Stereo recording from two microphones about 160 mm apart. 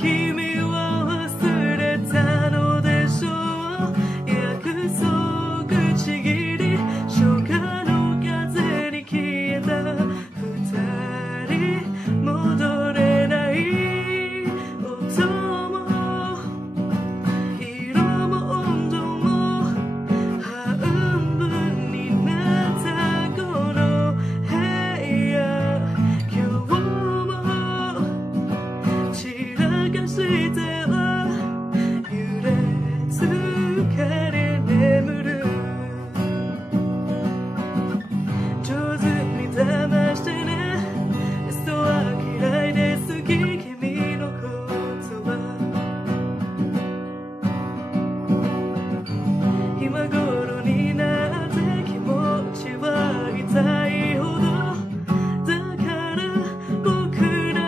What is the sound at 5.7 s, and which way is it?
Music, centre (ahead or behind).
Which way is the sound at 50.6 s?
Centre (ahead or behind).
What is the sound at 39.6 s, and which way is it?
Music, 5° left (ahead or behind).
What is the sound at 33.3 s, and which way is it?
Music, centre (ahead or behind).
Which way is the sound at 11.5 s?
Centre (ahead or behind).